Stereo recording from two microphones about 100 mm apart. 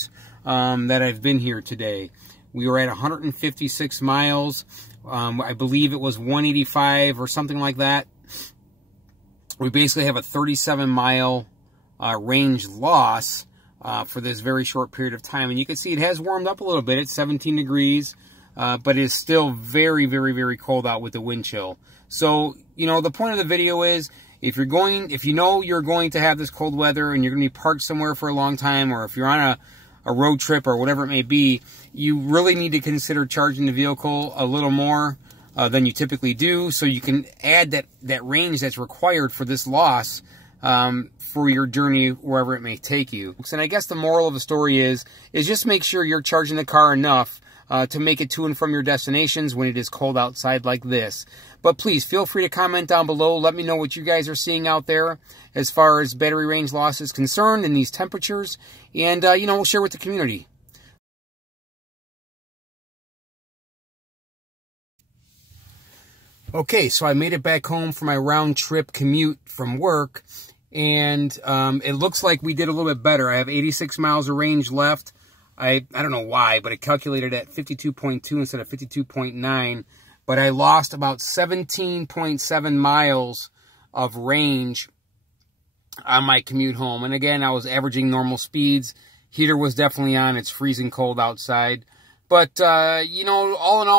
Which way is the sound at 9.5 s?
25° right (ahead or behind).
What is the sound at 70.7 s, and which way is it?
Speech, 40° right (ahead or behind).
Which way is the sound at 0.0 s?
30° right (ahead or behind).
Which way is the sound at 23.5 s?
30° right (ahead or behind).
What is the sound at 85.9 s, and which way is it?
Speech, 35° right (ahead or behind).